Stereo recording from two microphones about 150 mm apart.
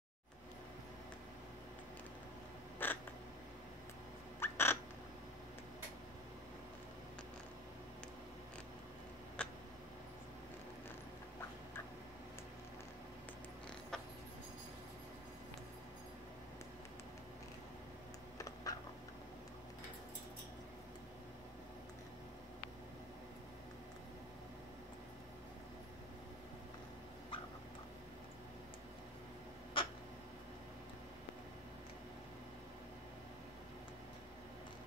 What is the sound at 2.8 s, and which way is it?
Crow, 15° left (ahead or behind).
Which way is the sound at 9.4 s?
5° left (ahead or behind).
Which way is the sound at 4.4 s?
15° left (ahead or behind).